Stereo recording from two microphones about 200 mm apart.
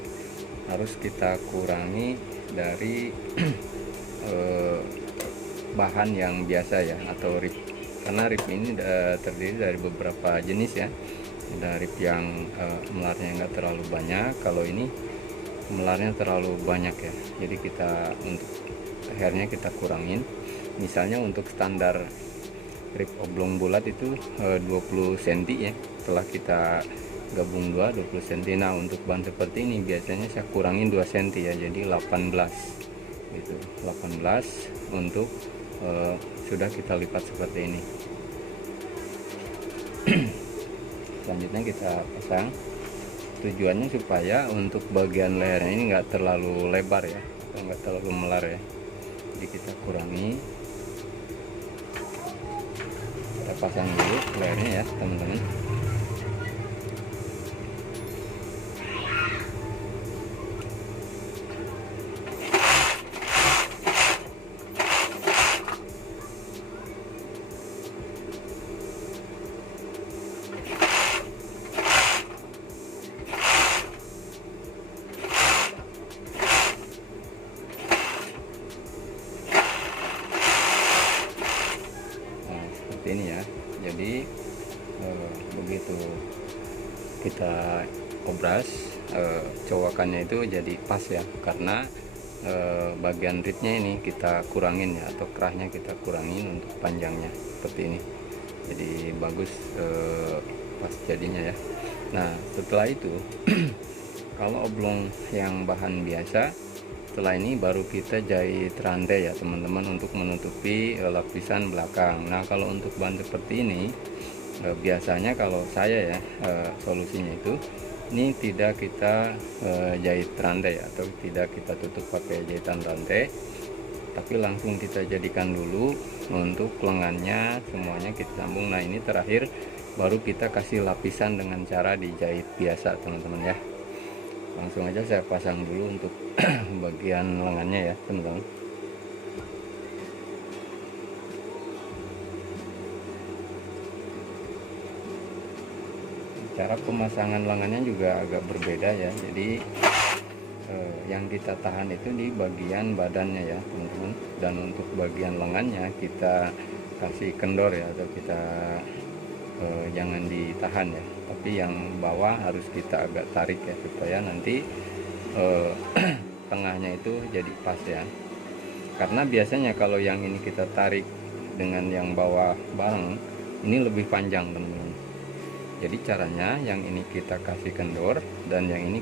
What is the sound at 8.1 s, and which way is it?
Speech, 55° right (ahead or behind).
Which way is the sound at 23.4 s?
55° right (ahead or behind).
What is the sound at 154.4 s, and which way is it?
Speech, 50° right (ahead or behind).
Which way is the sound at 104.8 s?
50° right (ahead or behind).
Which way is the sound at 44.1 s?
55° right (ahead or behind).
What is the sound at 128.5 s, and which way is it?
Speech, 50° right (ahead or behind).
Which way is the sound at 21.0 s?
50° right (ahead or behind).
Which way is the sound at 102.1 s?
55° right (ahead or behind).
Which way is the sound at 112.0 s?
50° right (ahead or behind).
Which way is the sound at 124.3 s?
50° right (ahead or behind).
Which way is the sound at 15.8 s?
55° right (ahead or behind).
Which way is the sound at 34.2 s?
55° right (ahead or behind).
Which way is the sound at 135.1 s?
50° right (ahead or behind).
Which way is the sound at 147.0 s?
45° right (ahead or behind).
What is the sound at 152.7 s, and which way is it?
Speech, 50° right (ahead or behind).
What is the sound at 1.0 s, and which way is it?
Speech, 55° right (ahead or behind).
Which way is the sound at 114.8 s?
50° right (ahead or behind).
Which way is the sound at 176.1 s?
55° right (ahead or behind).